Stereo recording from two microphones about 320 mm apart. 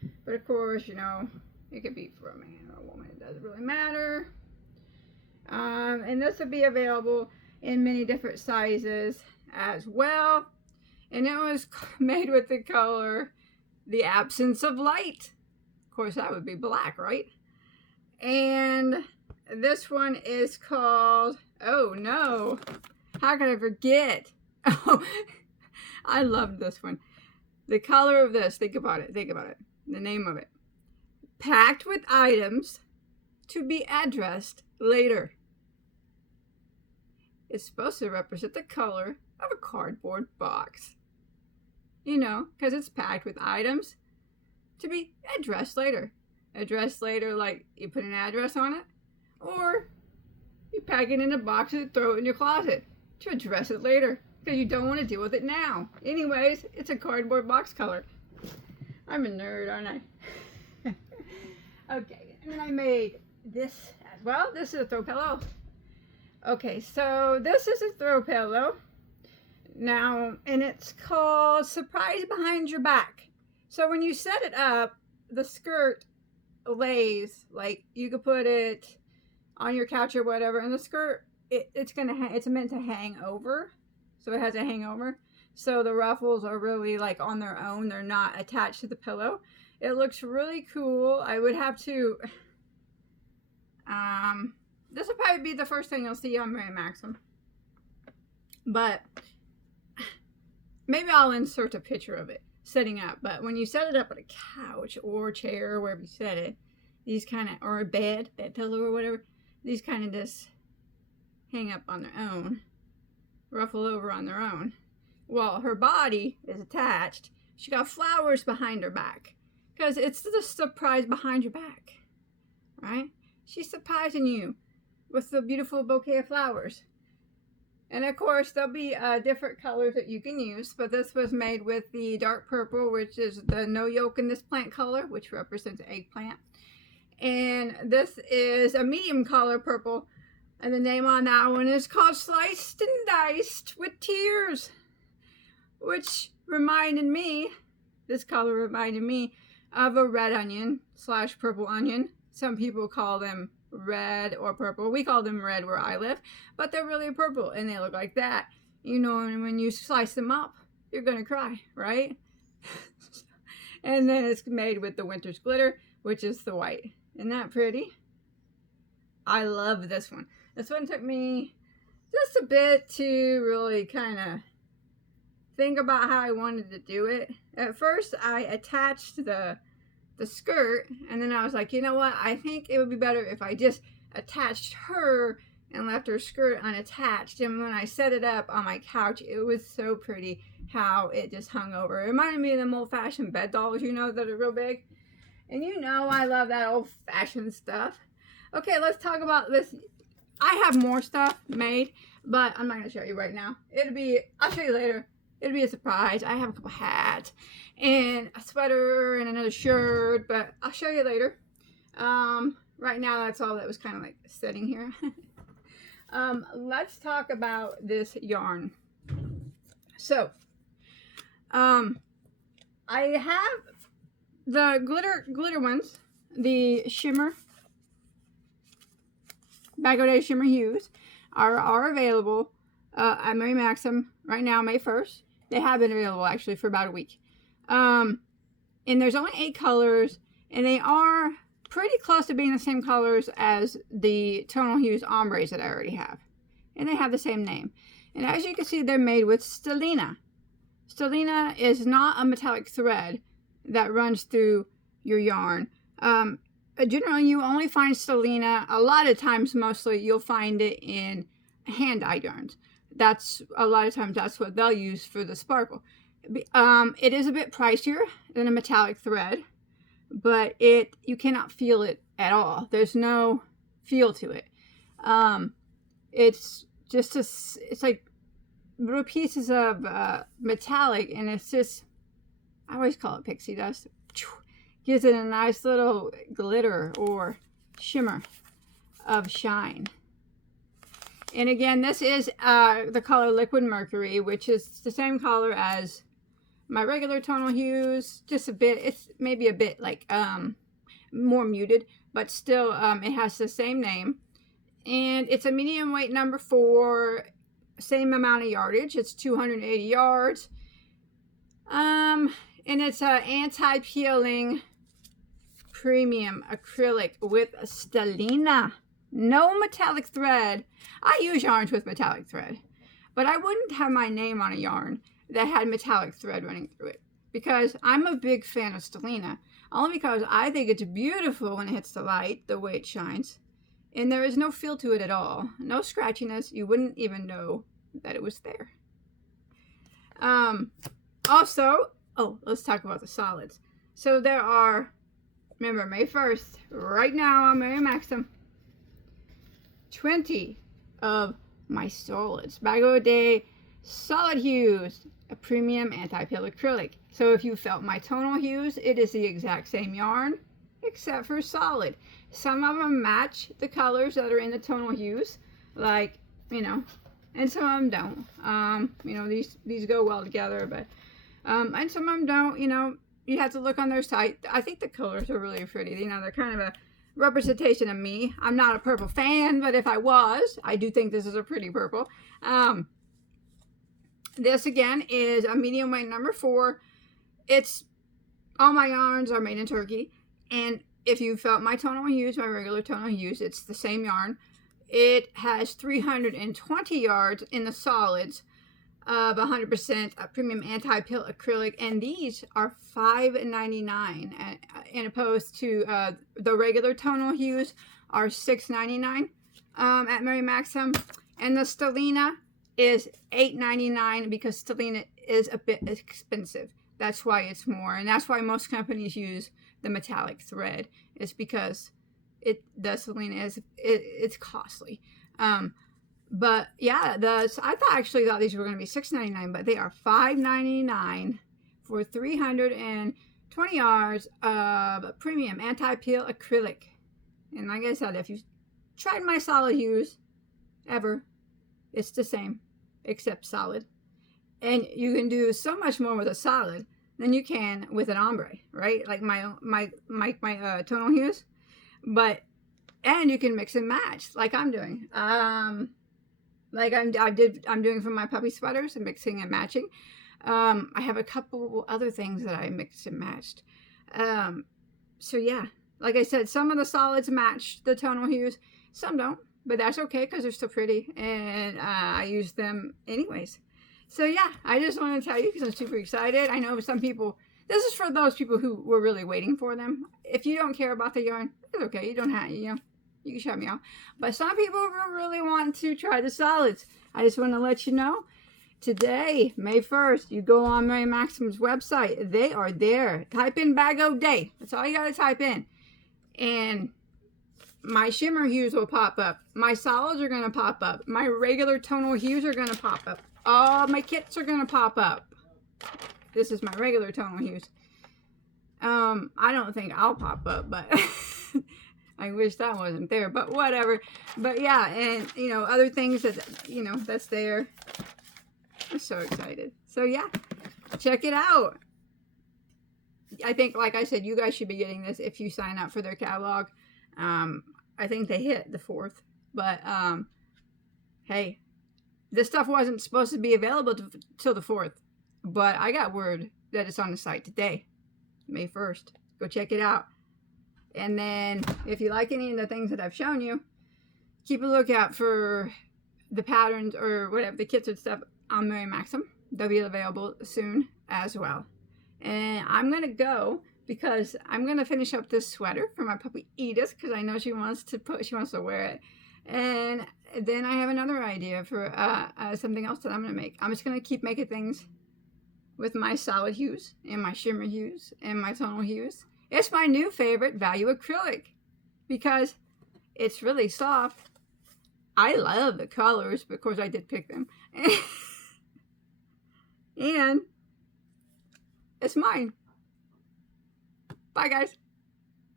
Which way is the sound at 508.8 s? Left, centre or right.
Centre.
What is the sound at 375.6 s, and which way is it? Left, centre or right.
Speech, right.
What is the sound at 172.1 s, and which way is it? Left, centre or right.
Speech, centre.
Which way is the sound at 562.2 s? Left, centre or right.
Centre.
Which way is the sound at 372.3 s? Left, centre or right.
Centre.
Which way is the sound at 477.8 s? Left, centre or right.
Centre.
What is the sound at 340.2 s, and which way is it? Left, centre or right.
A woman's voice, centre.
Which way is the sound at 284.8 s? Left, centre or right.
Centre.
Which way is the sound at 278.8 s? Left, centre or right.
Centre.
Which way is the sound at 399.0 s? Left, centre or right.
Centre.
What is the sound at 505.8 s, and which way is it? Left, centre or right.
Speech, right.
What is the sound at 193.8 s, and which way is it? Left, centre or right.
Speech, centre.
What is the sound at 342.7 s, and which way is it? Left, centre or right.
Speech, right.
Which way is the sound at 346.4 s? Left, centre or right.
Right.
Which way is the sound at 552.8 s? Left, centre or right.
Right.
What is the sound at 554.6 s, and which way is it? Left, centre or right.
Speech, right.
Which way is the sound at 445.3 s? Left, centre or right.
Centre.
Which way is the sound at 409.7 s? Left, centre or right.
Centre.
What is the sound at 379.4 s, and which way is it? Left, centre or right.
Speech, centre.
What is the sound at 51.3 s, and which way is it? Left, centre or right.
A woman's voice, centre.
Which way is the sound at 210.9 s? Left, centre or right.
Centre.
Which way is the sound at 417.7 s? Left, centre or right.
Right.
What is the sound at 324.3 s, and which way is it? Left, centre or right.
Speech, centre.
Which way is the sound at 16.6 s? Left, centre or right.
Centre.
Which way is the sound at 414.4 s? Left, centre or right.
Centre.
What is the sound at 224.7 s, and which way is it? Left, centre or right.
Speech, right.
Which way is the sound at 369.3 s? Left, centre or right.
Centre.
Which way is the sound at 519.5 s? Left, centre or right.
Centre.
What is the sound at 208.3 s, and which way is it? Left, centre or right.
Speech, centre.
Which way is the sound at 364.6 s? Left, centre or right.
Right.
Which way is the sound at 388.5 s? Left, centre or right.
Centre.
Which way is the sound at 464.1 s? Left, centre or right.
Centre.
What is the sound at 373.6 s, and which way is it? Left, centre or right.
Speech, right.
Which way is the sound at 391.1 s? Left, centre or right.
Centre.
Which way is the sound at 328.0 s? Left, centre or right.
Centre.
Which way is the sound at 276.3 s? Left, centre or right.
Centre.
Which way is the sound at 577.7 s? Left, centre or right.
Centre.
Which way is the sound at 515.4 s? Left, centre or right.
Centre.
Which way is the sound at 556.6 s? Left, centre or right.
Centre.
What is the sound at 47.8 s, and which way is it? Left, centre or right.
A woman's voice, centre.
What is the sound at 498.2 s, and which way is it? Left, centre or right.
Speech, centre.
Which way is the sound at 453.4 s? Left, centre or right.
Centre.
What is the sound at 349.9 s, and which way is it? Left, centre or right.
A woman's voice, centre.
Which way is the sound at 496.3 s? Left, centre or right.
Centre.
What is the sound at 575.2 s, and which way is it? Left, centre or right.
A woman's voice, centre.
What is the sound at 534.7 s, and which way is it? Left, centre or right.
Speech, right.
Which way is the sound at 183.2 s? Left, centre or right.
Centre.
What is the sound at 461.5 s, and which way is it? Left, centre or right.
Speech, right.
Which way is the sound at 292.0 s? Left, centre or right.
Centre.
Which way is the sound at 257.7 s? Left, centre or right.
Centre.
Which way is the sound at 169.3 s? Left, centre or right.
Centre.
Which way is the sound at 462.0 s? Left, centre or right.
Centre.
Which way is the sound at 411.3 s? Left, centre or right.
Centre.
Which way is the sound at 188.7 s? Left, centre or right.
Right.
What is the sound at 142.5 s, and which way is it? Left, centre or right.
A woman's voice, right.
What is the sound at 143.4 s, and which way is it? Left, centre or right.
Speech, centre.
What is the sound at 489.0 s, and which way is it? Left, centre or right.
Speech, centre.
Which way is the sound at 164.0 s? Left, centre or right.
Centre.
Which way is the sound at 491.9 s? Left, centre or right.
Centre.